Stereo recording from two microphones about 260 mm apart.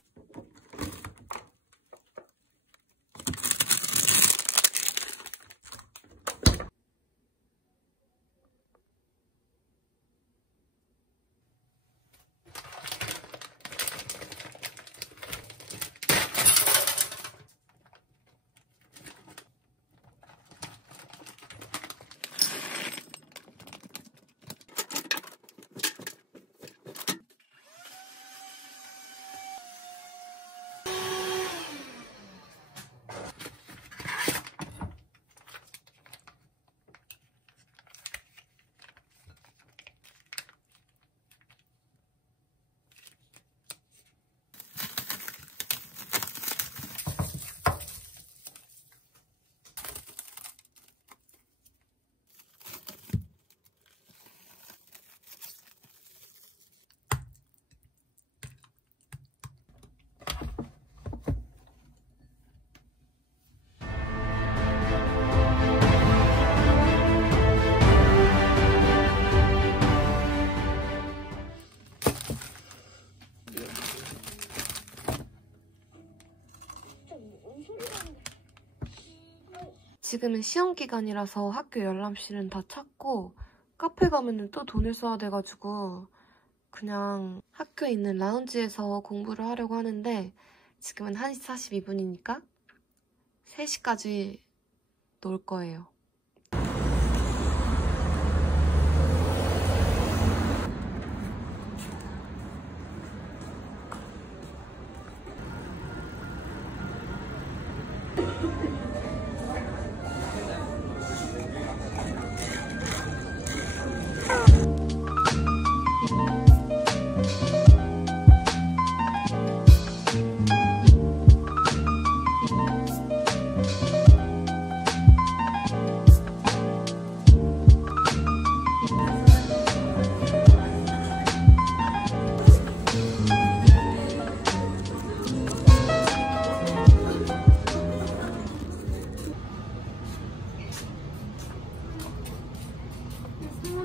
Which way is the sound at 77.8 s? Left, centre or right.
Centre.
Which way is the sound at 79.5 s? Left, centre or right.
Centre.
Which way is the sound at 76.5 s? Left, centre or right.
Right.